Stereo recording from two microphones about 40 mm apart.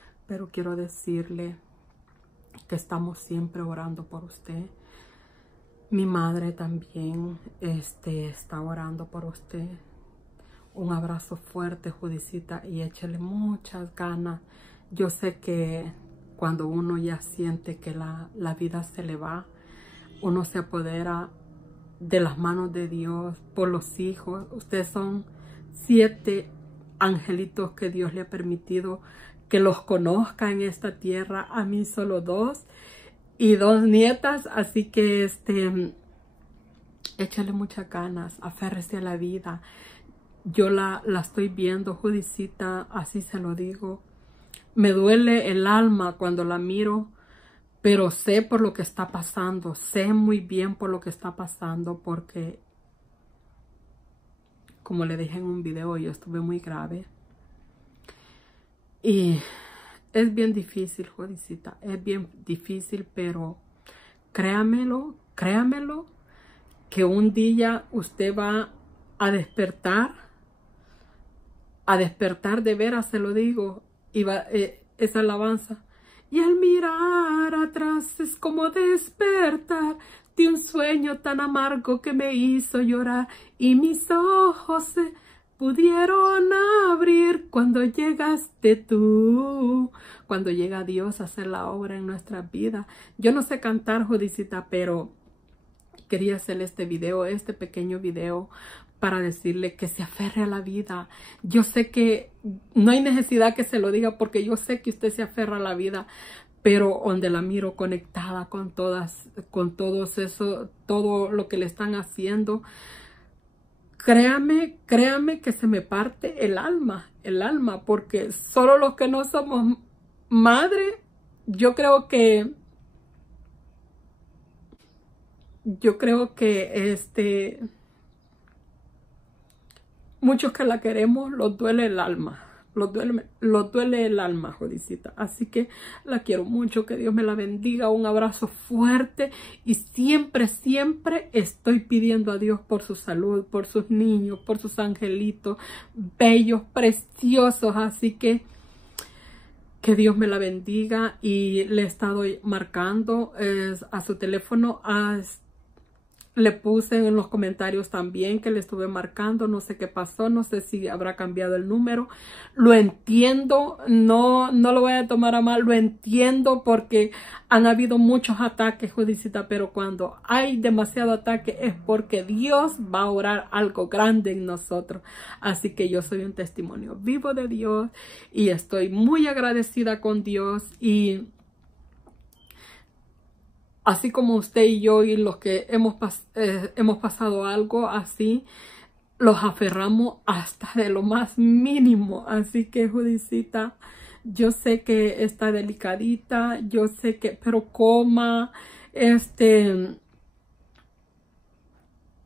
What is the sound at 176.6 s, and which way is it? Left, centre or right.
Speech, left.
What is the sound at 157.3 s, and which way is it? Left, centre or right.
Speech, left.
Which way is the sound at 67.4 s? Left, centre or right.
Left.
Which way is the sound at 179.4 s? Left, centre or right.
Left.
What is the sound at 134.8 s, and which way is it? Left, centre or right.
Speech, left.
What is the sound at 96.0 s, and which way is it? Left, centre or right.
Speech, left.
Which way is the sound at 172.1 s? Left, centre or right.
Left.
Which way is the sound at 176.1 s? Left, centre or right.
Left.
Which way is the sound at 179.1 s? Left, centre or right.
Centre.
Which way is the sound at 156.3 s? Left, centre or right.
Left.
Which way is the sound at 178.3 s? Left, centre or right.
Left.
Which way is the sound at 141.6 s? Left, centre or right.
Left.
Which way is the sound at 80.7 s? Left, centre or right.
Left.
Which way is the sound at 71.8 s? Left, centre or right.
Left.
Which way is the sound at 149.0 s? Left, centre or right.
Left.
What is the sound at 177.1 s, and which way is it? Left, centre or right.
Speech, left.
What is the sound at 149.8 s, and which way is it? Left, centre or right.
Speech, left.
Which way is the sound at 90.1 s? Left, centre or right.
Left.